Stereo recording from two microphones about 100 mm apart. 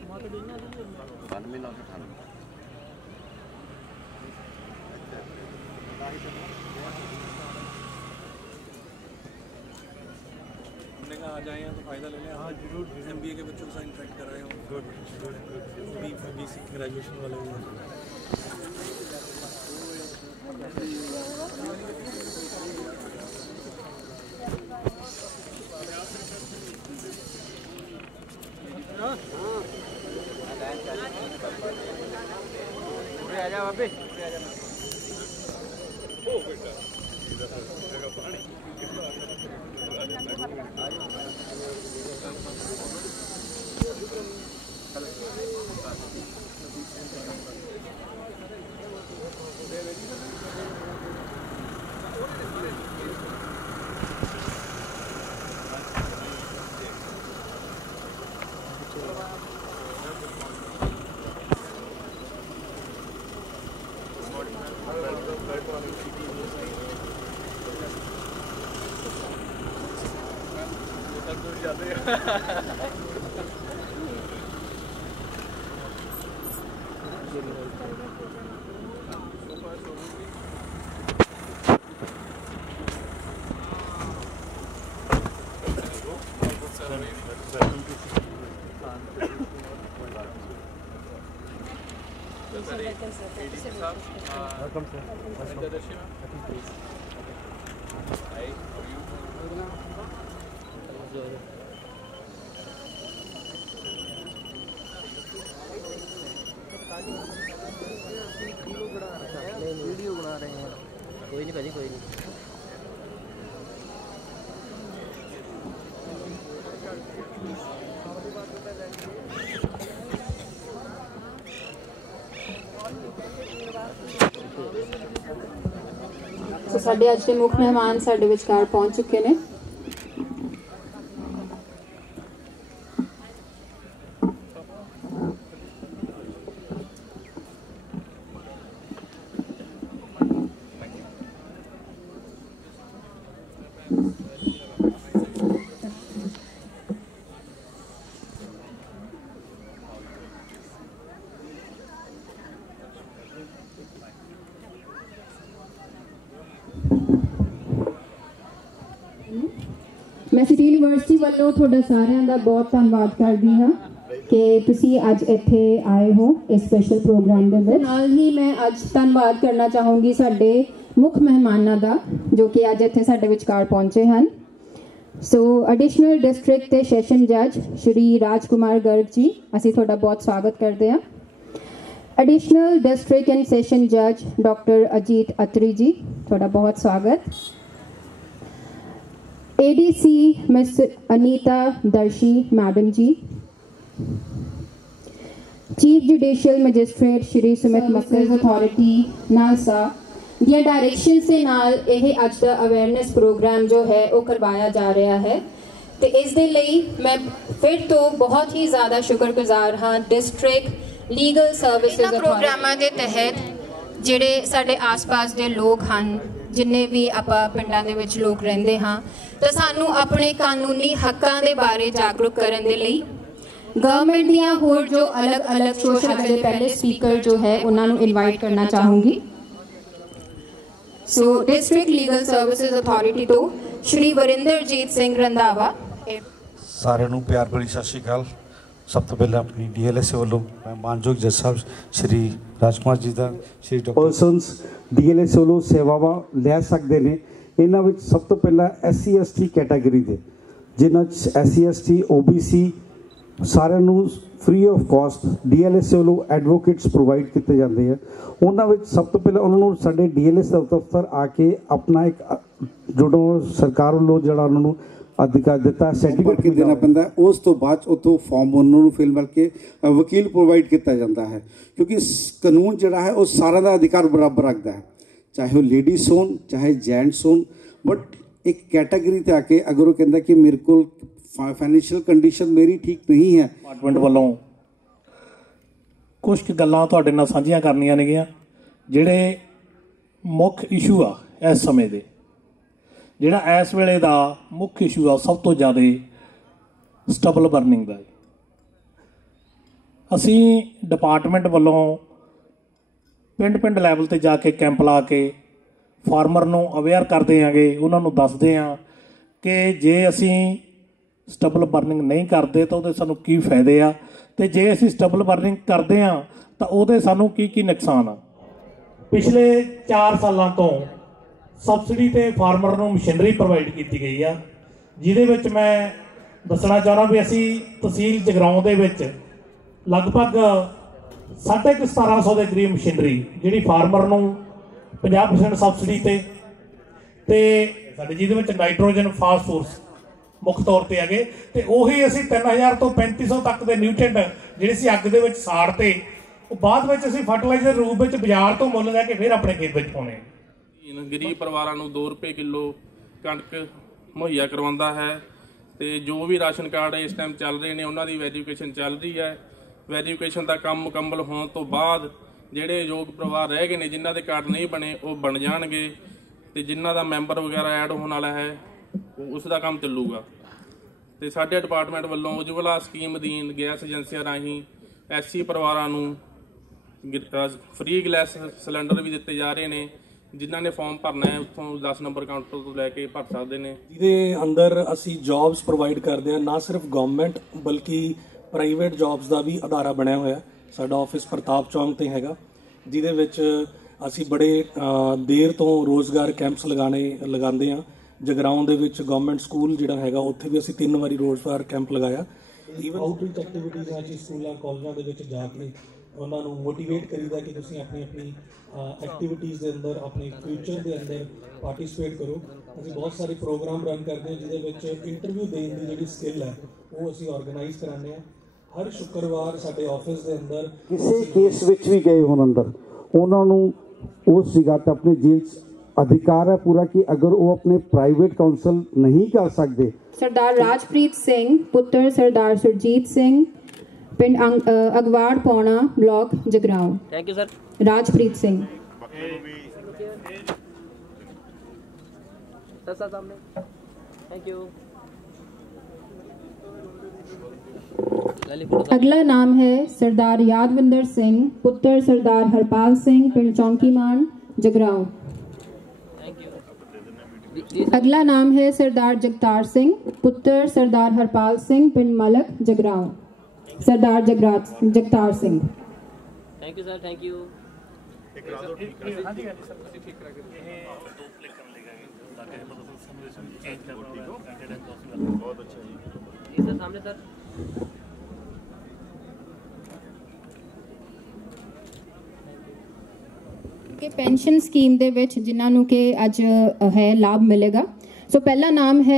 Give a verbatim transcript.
बानवे नौ सौ अठानवे हमने कहा आ जाए तो फ़ायदा ले लें। हाँ जरूर, एम बी ए के बच्चों के साथ इंटरेक्ट कराए हम। Good good good B C graduation वाले भी आ जा बाबे, ओ बेटा जगह पानी जाते हैं Welcome sir. Hi, how are you? Video बना रहे हैं। कोई नहीं भाजी, कोई नहीं। तो साडे अज दे मुख मेहमान साडे विचकार पहुंच चुके ने। मैं सिटी यूनिवर्सिटी वालों थोड़ा सारिਆਂ ਦਾ बहुत धन्यवाद करती हाँ कि तुसी अज इत्थे आए हो इस स्पेशल प्रोग्राम दे विच। नाल ही मैं अज धन्यवाद करना चाहूँगी साडे मुख मेहमानां दा जो कि अज इत्थे साडे विचकार पहुंचे हैं। सो एडिशनल डिस्ट्रिक्ट ते सैशन जज श्री राजकुमार गर्ग जी, असीं तुहाडा बहुत स्वागत करते हैं। एडिशनल डिस्ट्रिक्ट एंड सैशन जज डॉक्टर अजीत अत्री जी, तुहाडा बहुत स्वागत। A D C miss Anita दर्शी मैडम जी, chief judicial magistrate Shri Sumit मक्कल अथॉरिटी नालसा दियां डायरेक्शन से नाल यह अज का अवेयरनेस प्रोग्राम जो है वो करवाया जा रहा है। तो इस दे लई मैं फिर तो बहुत ही ज़्यादा शुक्रगुजार हाँ डिस्ट्रिक्ट लीगल सर्विसेज प्रोग्रामां के तहत जिहड़े साडे आस पास के लोग हैं, जिन्ने भी आपां पिंडां दे विच लोग रहिंदे हाँ, तो सानू अपने कानूनी हक्कां दे बारे जागरूक करन दे लई गवर्नमेंट दियां होर जो अलग अलग सोशल दे पहले स्पीकर जो है उन्हां नू इनवाइट करना चाहूँगी। सो डिस्ट्रिक्ट लीगल सर्विसेज अथॉरिटी तो श्री वरिंदरजीत सिंह रंधावा। सारे नू प्यार भरी सत श्री अकाल। सब तो पहले अपनी डी एल एस वालों मैं मानयोग जज साहब श्री राजकुमार जी का Shri persons D L S वालों सेवावां लै सकते हैं। इन्हां विच सब तो पहला S C S T category दे जिन्हां S C S T O B C सारिਆਂ ਨੂੰ free of cost D L S ਵੱਲੋਂ एडवोकेट्स प्रोवाइड किए जाते हैं। उन्होंने सब तो पहले उन्होंने साडे डी एल एस दफ्तर आके अपना एक जो सरकार वालों जो उन्होंने अधिकार दिता सर्टिफिकेट देना पैंदा है, उस तो बाद उतो फॉर्म उन्होंने फिल मिल के वकील प्रोवाइड किया जाता है, क्योंकि कानून जोड़ा है वो सारा का अधिकार बराबर रखता है, चाहे वो लेडीज हो चाहे जेंट्स हो। बट एक कैटेगरी ते आके अगर वो कहता कि मेरे को फाइनैशियल कंडीशन मेरी ठीक नहीं है, डिपार्टमेंट वालों कुछ गल्लां तुहाडे नाल साझीआं करनियां ने गियां। जिहड़े मुख इशू आ इस समय दे, जिहड़ा इस वेले दा मुख इशू आ सब तो ज़्यादा स्टबल बर्निंग दा। असीं डिपार्टमेंट वालों पिंड पिंड लैवल ते जाके कैंप ला के फार्मर नूं अवेयर करदे आंगे, उन्हां नूं दसदे आं कि जे असीं स्टबल बर्निंग नहीं करते तो सानू की फायदे आ, ते जे असीं स्टबल बर्निंग करते हैं तो वो सानू की की नुकसान आ। पिछले चार सालों तो सबसिडी ते फार्मर नूं मशीनरी प्रोवाइड की गई आ, जिहदे विच मैं दसना चाहना भी असीं तहसील जगराओं दे विच लगभग साढ़े क सतारह सौ के करीब मशीनरी जिहड़ी फार्मर नूं पचास परसेंट सबसिडी ते ते साडे जिहदे विच नाइट्रोजन फास्फोरस मुख्य तौर पर है, तो उही असीं तीन हज़ार तो पैंती सौ तक के न्यूट्रेंट जिहड़े सी अग दे विच साड़ते, बाद विच असीं फर्टिलाइजर रूप में बाजार तो मुੱਲ लैके फिर अपने खेत विच पाउने। गरीब परिवारां नूं दो रुपए किलो कणक मुहैया करवाउंदा है, तो जो भी राशन कार्ड इस टाइम चल रहे हैं उन्हां दी वेरीफिकेशन चल रही है। वेरीफिकेशन का काम मुकम्मल होने तो बाद जिहड़े योग परिवार रह गए ने जिन्हां दे कार्ड नहीं बने वो बन जाणगे, ते जिन्हां दा मैंबर वगैरह ऐड होने वाला है उसका काम चलूगा। तो साडे डिपार्टमेंट वालों उज्जवला स्कीम अधीन गैस एजेंसियां राही एस सी परिवारां नूं फ्री गैस सिलेंडर भी दिते जा रहे हैं, जिन्हां ने फॉर्म भरना है उत्थों दस नंबर काउंटर तो लैके भर सकते हैं। जिहदे अंदर असी जॉब्स प्रोवाइड करते हैं, ना सिर्फ गवर्नमेंट बल्कि प्राइवेट जॉब्स का भी अदारा बनया होया। साडा ऑफिस प्रताप चौक ते हैगा, जिहदे विच असी बड़े देर तो रोज़गार कैंप्स लगाने लगाते हैं। जगराओं दे विच गवर्नमेंट स्कूल जिहड़ा हैगा उत्थे भी असी तीन वारी रोज़गार कैंप लगाया। ईवन आउटरीच एक्टिविटीज़ है जी स्कूलों कॉलेजों दे विच जाके उन्हां नूं मोटिवेट करीदा कि तुसीं अपनी अपनी एक्टिविटीज़ के अंदर अपने फ्यूचर के अंदर पार्टिसिपेट करो। असीं बहुत सारे प्रोग्राम रन करते हैं जिहदे विच इंटरव्यू देने की जिहड़ी स्किल है वो असीं ऑर्गेनाइज कराने हैं। हर शुक्रवार साडे ऑफिस के अंदर किसी केस विच भी गए होण अंदर उन्हां नूं उस जगह ते अपने जेल अधिकार है पूरा कि अगर वो अपने प्राइवेट काउंसल नहीं कर सकते। सरदार राजप्रीत सिंह पुत्र सरदार सुरजीत सिंह पिंड अगवाड़ पौना block Jagraon. Thank you sir. Rajpreet Singh sir sir सामने थैंक यू। अगला नाम है सरदार यादविंदर सिंह पुत्र सरदार हरपाल सिंह पिंड चौंकीमान जगराओं। अगला नाम है सरदार जगतार सिंह पुत्र सरदार हरपाल सिंह पिंड मलक जगराओं। सरदार Jagraj Jagtar Singh. Thank you sir. Thank you. सामने सर के पेंशन स्कीम दे विच जिन्हां नूं के अज है लाभ मिलेगा। सो पहला नाम है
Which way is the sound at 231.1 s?
20° right (ahead or behind).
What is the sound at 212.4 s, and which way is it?
A woman's voice, centre (ahead or behind).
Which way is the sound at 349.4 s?
25° right (ahead or behind).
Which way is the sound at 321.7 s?
25° right (ahead or behind).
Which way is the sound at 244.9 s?
30° left (ahead or behind).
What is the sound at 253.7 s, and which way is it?
A man's voice, 40° left (ahead or behind).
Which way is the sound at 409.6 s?
25° right (ahead or behind).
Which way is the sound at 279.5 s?
25° right (ahead or behind).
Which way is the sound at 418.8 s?
25° right (ahead or behind).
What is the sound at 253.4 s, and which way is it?
Speech, 30° left (ahead or behind).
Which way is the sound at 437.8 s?
35° right (ahead or behind).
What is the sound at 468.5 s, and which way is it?
Speech, 5° right (ahead or behind).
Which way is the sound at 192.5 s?
60° left (ahead or behind).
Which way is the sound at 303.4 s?
30° right (ahead or behind).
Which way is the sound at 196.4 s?
55° left (ahead or behind).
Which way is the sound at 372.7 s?
25° right (ahead or behind).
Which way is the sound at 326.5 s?
25° right (ahead or behind).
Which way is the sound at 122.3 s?
20° right (ahead or behind).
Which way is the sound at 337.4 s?
20° right (ahead or behind).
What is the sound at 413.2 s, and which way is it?
A man's voice, 10° left (ahead or behind).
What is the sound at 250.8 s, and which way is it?
Speech, 25° left (ahead or behind).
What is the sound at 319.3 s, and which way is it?
A man's voice, 25° right (ahead or behind).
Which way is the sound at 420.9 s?
15° left (ahead or behind).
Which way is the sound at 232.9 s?
20° right (ahead or behind).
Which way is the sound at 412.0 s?
10° right (ahead or behind).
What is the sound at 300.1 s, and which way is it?
A man's voice, 25° right (ahead or behind).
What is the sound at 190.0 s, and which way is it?
A woman's voice, 25° left (ahead or behind).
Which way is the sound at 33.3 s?
5° right (ahead or behind).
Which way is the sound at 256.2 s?
35° left (ahead or behind).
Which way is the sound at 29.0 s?
50° right (ahead or behind).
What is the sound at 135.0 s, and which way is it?
Vehicle, 75° left (ahead or behind).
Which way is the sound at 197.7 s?
35° left (ahead or behind).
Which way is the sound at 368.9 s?
20° right (ahead or behind).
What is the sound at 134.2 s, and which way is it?
Rowboat, 40° left (ahead or behind).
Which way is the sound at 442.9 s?
20° right (ahead or behind).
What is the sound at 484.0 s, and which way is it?
A woman's voice, 30° right (ahead or behind).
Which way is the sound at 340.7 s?
25° right (ahead or behind).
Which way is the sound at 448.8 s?
45° right (ahead or behind).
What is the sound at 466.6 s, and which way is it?
Speech, 60° left (ahead or behind).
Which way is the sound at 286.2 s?
25° right (ahead or behind).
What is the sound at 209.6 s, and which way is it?
A woman's voice, 55° left (ahead or behind).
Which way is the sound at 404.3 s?
45° right (ahead or behind).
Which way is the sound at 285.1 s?
25° right (ahead or behind).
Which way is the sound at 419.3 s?
25° right (ahead or behind).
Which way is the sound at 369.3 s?
25° right (ahead or behind).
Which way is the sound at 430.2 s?
35° right (ahead or behind).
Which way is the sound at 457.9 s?
40° right (ahead or behind).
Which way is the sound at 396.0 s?
20° right (ahead or behind).